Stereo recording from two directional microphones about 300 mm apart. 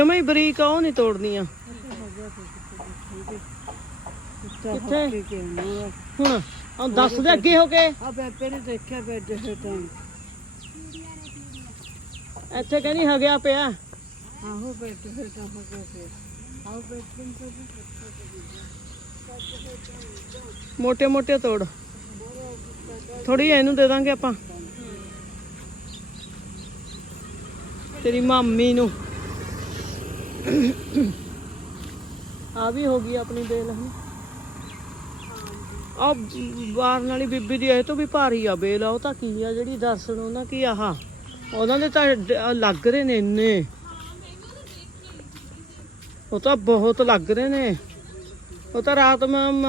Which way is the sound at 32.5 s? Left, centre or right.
Centre.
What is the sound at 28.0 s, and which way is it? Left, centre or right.
Speech, centre.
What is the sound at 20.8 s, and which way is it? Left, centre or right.
Speech, centre.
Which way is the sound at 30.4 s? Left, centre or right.
Centre.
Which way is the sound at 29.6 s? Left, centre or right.
Right.